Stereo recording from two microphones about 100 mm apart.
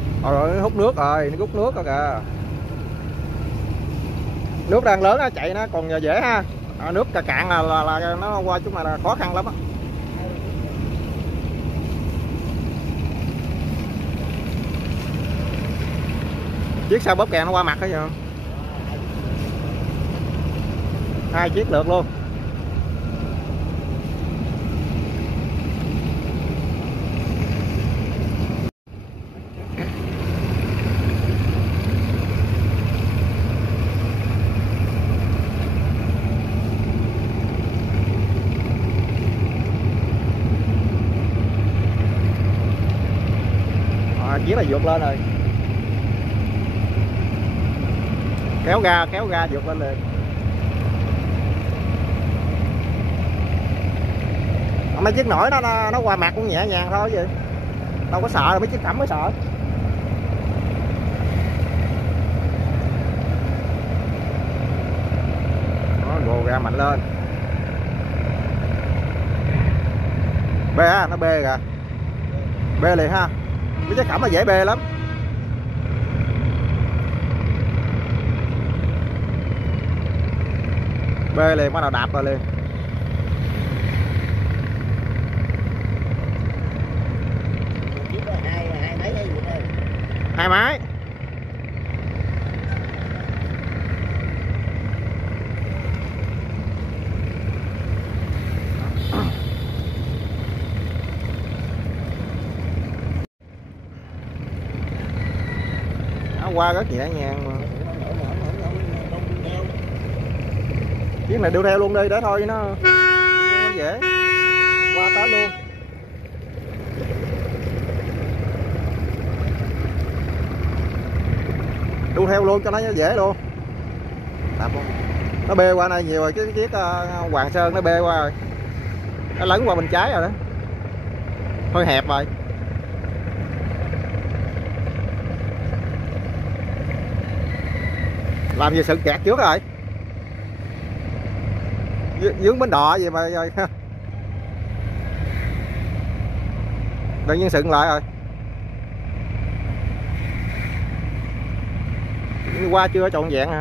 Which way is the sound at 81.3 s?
15° right (ahead or behind).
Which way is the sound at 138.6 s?
15° right (ahead or behind).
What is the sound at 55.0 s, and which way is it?
Speech, 30° right (ahead or behind).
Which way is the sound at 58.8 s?
35° right (ahead or behind).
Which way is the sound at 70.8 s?
25° right (ahead or behind).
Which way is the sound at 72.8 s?
30° right (ahead or behind).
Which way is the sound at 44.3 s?
5° left (ahead or behind).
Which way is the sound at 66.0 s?
5° right (ahead or behind).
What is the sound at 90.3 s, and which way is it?
Speech, centre (ahead or behind).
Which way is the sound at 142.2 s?
20° right (ahead or behind).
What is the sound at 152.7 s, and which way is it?
Speech, 15° right (ahead or behind).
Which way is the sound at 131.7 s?
10° right (ahead or behind).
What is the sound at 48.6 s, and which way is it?
Speech, 10° right (ahead or behind).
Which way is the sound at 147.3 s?
25° right (ahead or behind).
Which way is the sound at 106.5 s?
15° right (ahead or behind).